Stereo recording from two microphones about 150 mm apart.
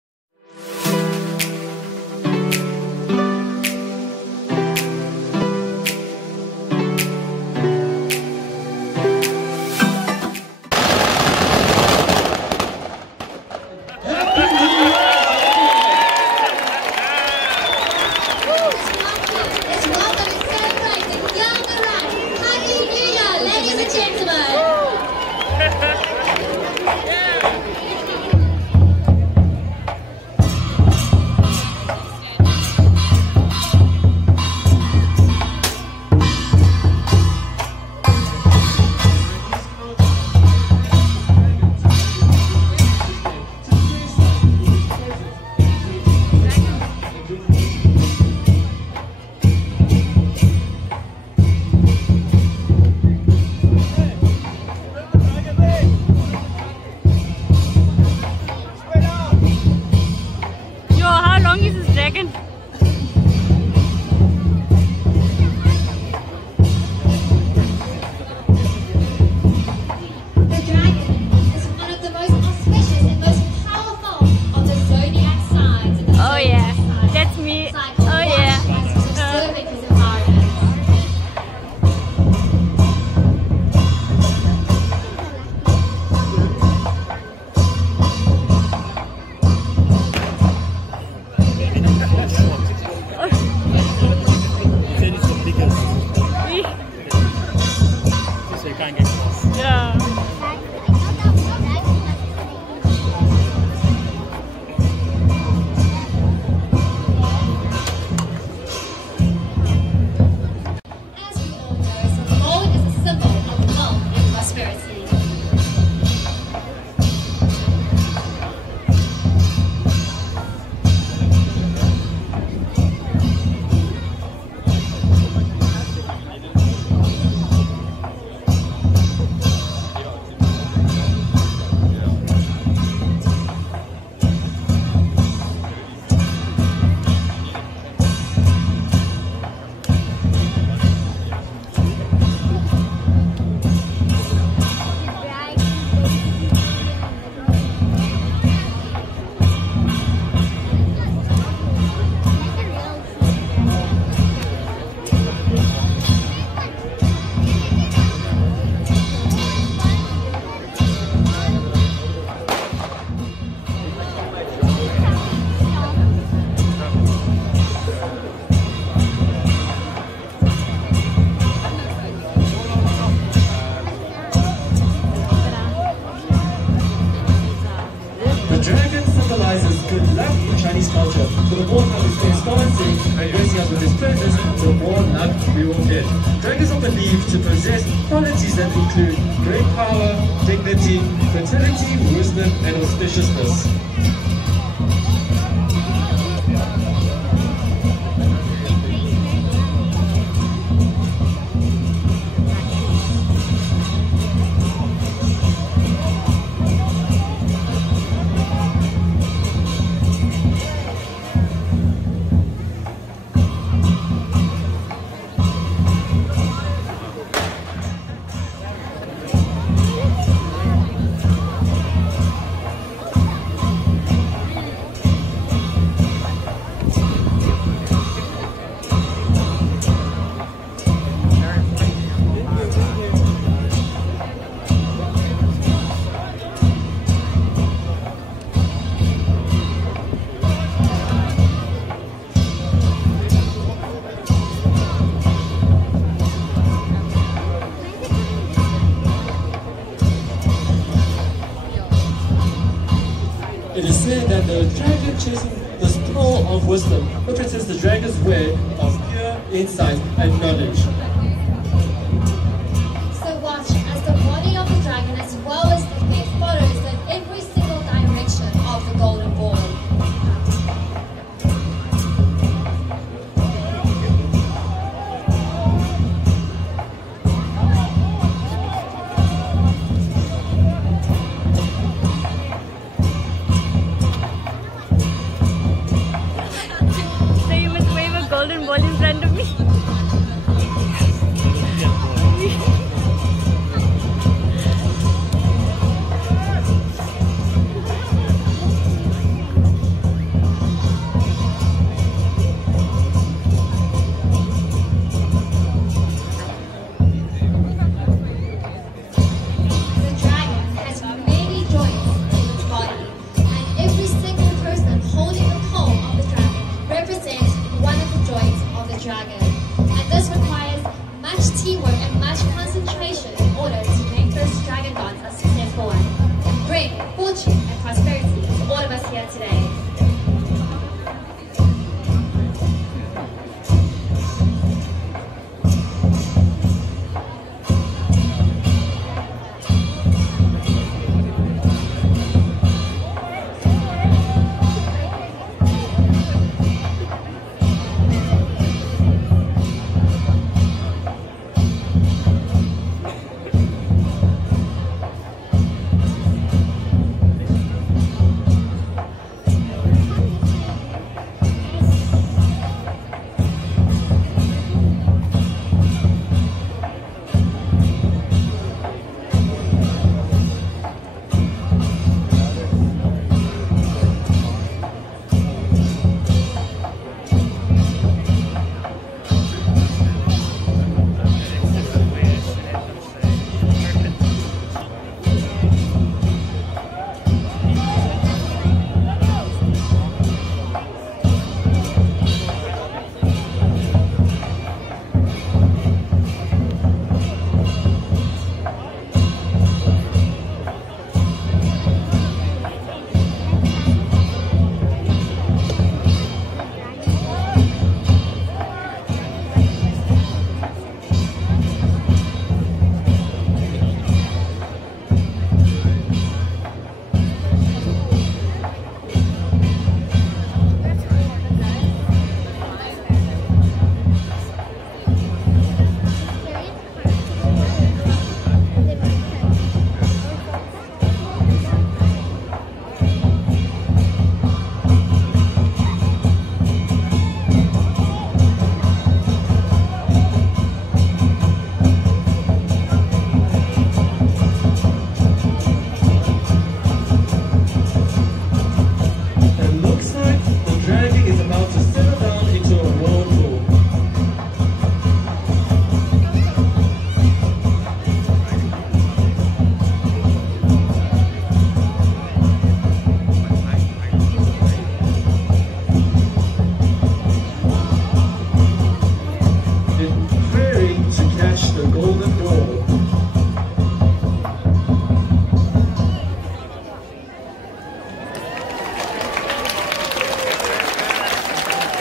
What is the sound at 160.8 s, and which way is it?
Music, centre (ahead or behind).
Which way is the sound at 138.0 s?
15° left (ahead or behind).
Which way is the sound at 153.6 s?
10° left (ahead or behind).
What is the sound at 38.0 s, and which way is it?
Music, 10° left (ahead or behind).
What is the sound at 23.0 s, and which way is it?
Children playing, 20° left (ahead or behind).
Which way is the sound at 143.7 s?
15° left (ahead or behind).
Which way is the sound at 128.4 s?
25° left (ahead or behind).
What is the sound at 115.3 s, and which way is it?
Music, 30° left (ahead or behind).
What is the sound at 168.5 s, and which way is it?
Music, 15° right (ahead or behind).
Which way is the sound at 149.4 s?
15° left (ahead or behind).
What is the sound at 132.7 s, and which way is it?
Music, 20° left (ahead or behind).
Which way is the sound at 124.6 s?
25° left (ahead or behind).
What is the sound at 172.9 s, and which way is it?
Music, 15° right (ahead or behind).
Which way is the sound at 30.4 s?
10° right (ahead or behind).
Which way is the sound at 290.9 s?
15° right (ahead or behind).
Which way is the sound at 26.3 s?
45° right (ahead or behind).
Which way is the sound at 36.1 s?
Centre (ahead or behind).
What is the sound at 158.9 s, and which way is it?
Music, centre (ahead or behind).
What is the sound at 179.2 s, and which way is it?
Music, 15° right (ahead or behind).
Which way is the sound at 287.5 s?
15° right (ahead or behind).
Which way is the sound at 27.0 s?
30° right (ahead or behind).